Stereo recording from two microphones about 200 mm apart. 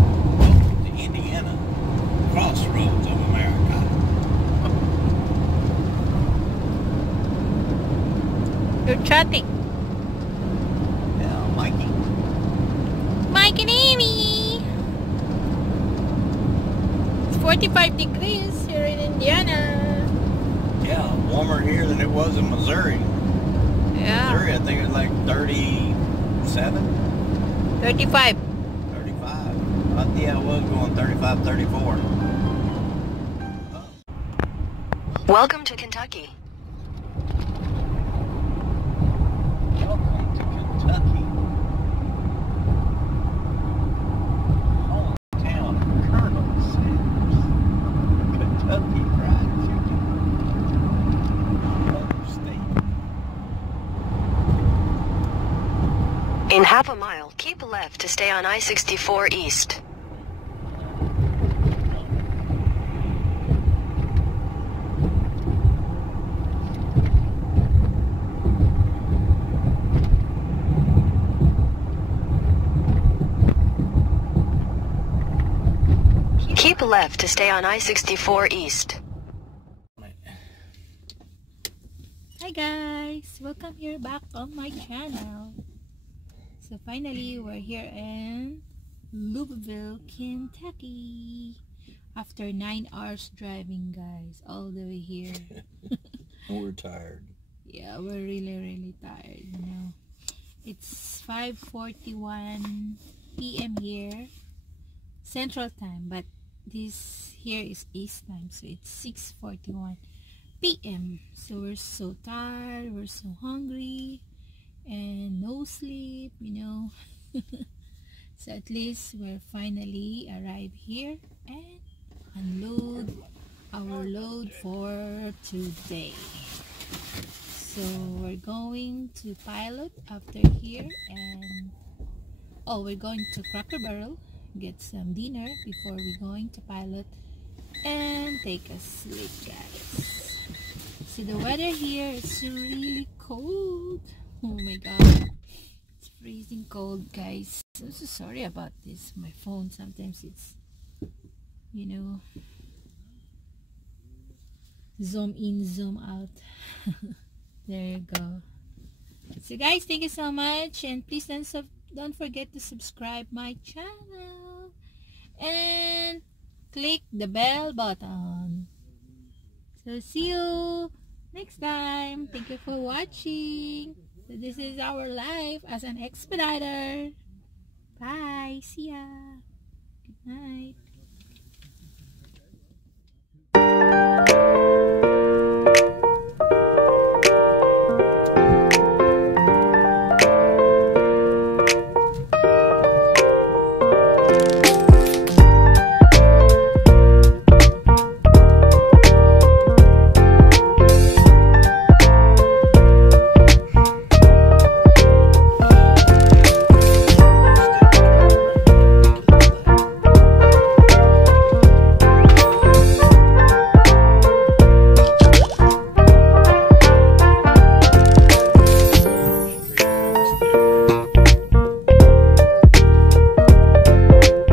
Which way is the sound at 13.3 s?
Centre (ahead or behind).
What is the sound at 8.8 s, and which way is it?
Vehicle, centre (ahead or behind).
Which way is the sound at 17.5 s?
5° left (ahead or behind).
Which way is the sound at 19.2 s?
10° left (ahead or behind).